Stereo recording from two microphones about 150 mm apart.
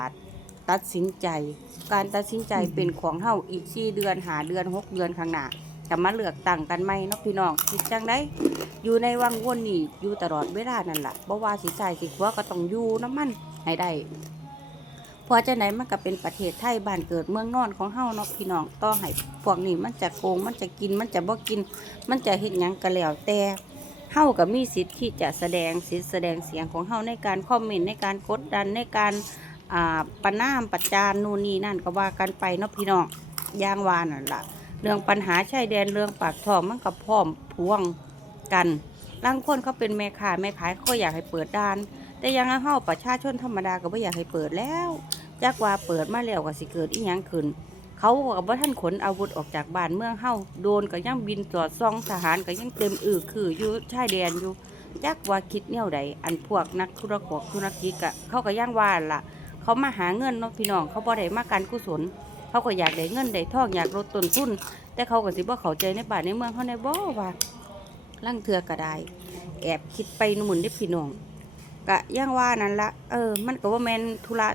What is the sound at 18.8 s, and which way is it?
A woman's voice, 20° right (ahead or behind).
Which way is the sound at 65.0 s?
15° right (ahead or behind).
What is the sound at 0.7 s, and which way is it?
Speech, 20° right (ahead or behind).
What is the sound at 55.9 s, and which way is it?
Speech, 15° right (ahead or behind).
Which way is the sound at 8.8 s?
15° right (ahead or behind).